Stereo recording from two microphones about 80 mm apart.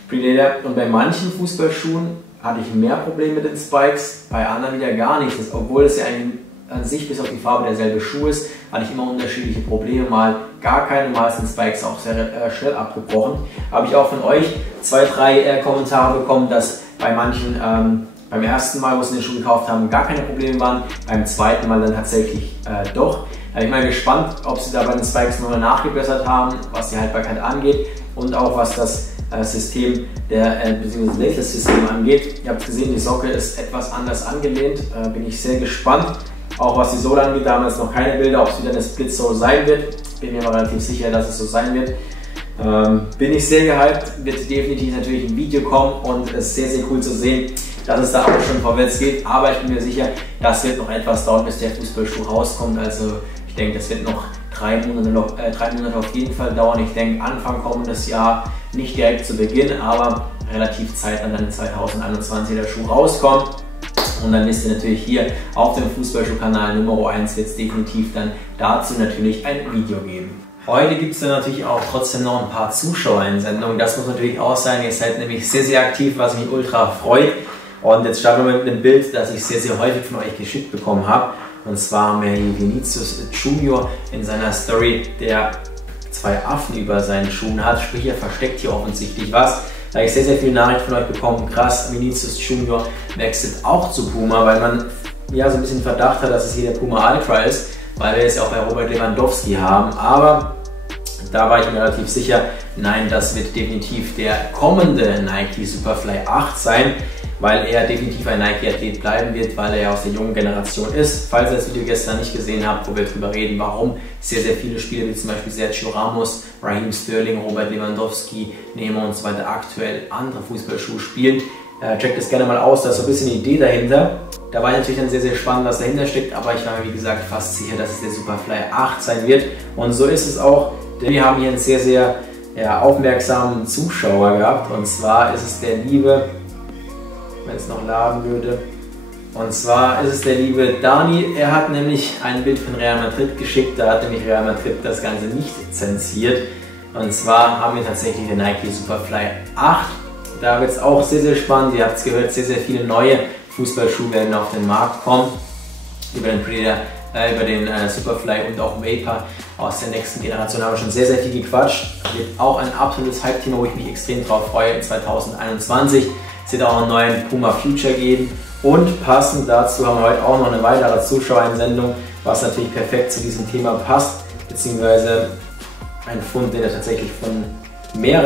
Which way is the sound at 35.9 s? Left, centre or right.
Centre.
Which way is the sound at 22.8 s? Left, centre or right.
Centre.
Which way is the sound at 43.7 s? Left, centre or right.
Centre.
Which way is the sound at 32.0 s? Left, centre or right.
Centre.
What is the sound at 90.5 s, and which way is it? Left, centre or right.
Speech, centre.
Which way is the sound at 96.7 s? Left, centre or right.
Centre.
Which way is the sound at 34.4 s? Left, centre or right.
Centre.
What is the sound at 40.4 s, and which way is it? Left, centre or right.
Speech, centre.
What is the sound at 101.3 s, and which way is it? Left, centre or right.
Speech, centre.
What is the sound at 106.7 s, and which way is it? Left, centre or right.
Speech, centre.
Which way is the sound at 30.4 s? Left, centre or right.
Centre.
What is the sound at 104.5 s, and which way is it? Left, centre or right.
Speech, centre.